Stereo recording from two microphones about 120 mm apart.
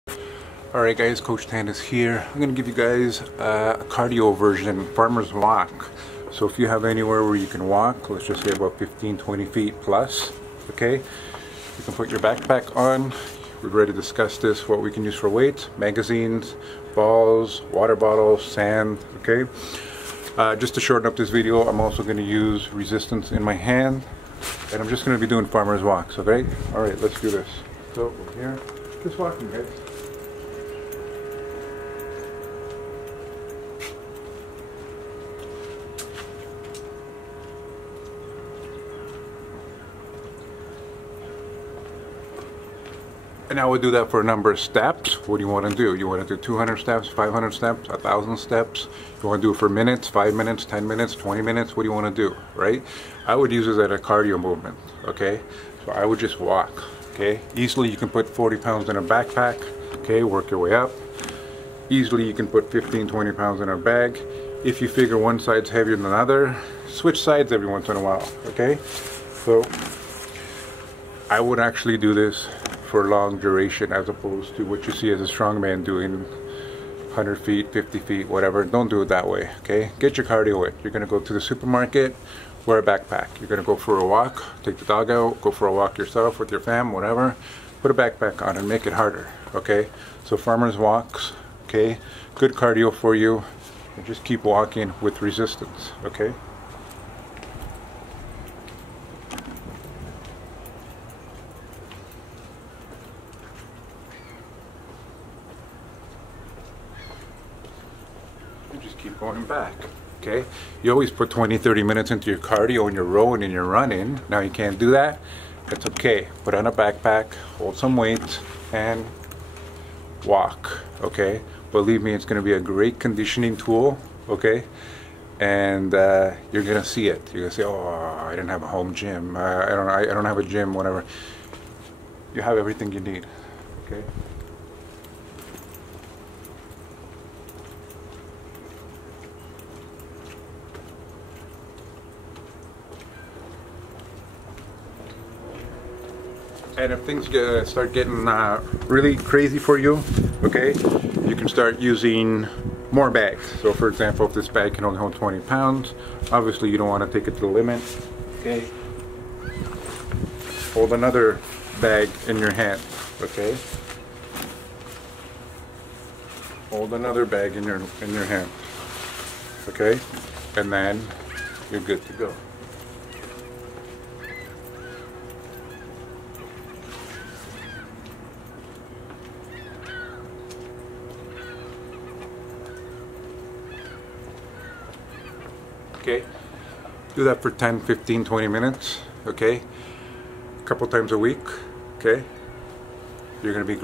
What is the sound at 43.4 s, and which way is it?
Speech, 10° right (ahead or behind).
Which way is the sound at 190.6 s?
Centre (ahead or behind).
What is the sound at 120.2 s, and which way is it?
Speech, 5° right (ahead or behind).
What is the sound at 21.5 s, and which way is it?
Speech, 5° right (ahead or behind).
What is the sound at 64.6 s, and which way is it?
Speech, 5° right (ahead or behind).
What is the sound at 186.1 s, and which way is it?
Speech, 5° right (ahead or behind).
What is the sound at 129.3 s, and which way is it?
Speech, 5° right (ahead or behind).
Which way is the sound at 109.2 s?
5° right (ahead or behind).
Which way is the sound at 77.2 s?
10° right (ahead or behind).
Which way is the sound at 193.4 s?
Centre (ahead or behind).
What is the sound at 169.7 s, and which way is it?
Speech, centre (ahead or behind).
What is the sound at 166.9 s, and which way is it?
Speech, 5° left (ahead or behind).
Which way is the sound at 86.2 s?
5° right (ahead or behind).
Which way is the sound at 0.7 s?
5° right (ahead or behind).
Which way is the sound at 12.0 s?
Centre (ahead or behind).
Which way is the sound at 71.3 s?
5° right (ahead or behind).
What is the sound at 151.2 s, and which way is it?
Speech, 5° right (ahead or behind).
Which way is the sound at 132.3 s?
5° right (ahead or behind).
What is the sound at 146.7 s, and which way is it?
Speech, 5° right (ahead or behind).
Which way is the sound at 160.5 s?
Centre (ahead or behind).